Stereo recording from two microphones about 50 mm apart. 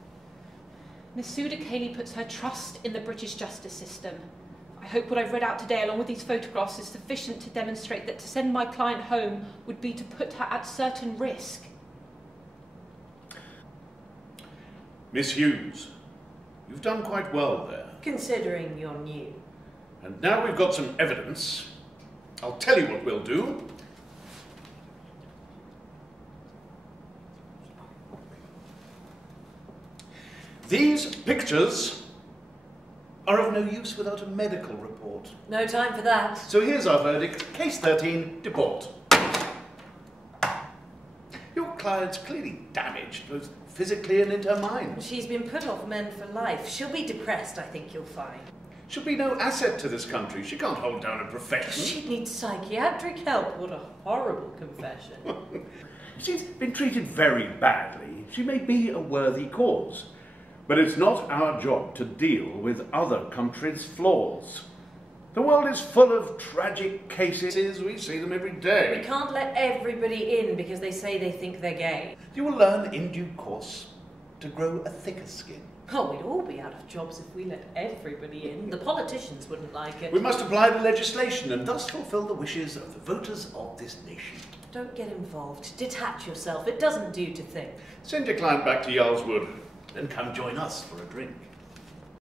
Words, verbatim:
Masouda Kaylee puts her trust in the British justice system. I hope what I've read out today, along with these photographs, is sufficient to demonstrate that to send my client home would be to put her at certain risk. Miss Hughes, you've done quite well there. Considering you're new. And now we've got some evidence. I'll tell you what we'll do. These pictures are of no use without a medical report. No time for that. So here's our verdict. Case thirteen, deport. Your client's clearly damaged, both physically and in her mind. She's been put off men for life. She'll be depressed, I think you'll find. She'll be no asset to this country. She can't hold down a profession. She'd need psychiatric help. What a horrible confession. She's been treated very badly. She may be a worthy cause. But it's not our job to deal with other countries' flaws. The world is full of tragic cases. We see them every day. We can't let everybody in because they say they think they're gay. You will learn in due course to grow a thicker skin. Oh, we'd all be out of jobs if we let everybody in. The politicians wouldn't like it. We must apply the legislation and thus fulfill the wishes of the voters of this nation. Don't get involved. Detach yourself. It doesn't do to think. Send your client back to Yarlswood. Then come join us for a drink.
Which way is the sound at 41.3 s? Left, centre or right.
Centre.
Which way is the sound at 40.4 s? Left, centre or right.
Centre.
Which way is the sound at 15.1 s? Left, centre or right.
Centre.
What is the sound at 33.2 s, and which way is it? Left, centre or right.
A man's voice, centre.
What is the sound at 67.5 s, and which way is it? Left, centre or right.
Speech, centre.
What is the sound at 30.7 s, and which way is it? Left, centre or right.
A man's voice, centre.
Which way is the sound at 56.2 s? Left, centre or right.
Left.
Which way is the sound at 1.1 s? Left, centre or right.
Centre.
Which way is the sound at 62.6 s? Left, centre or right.
Left.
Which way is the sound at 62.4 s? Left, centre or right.
Left.